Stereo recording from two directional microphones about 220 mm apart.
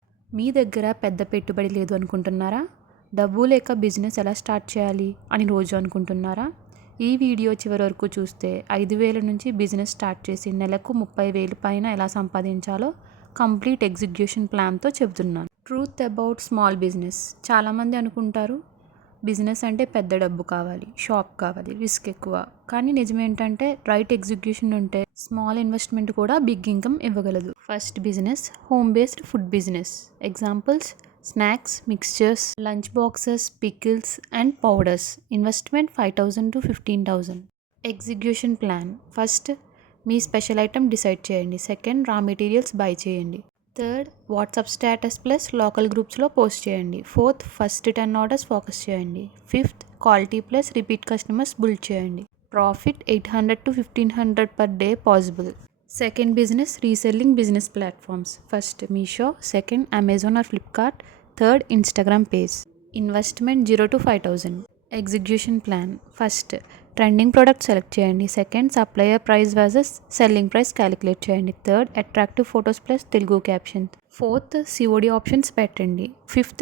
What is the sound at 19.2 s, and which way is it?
A woman's voice, 45° right (ahead or behind).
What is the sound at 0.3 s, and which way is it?
Speech, 45° right (ahead or behind).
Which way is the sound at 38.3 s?
40° right (ahead or behind).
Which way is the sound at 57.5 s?
50° right (ahead or behind).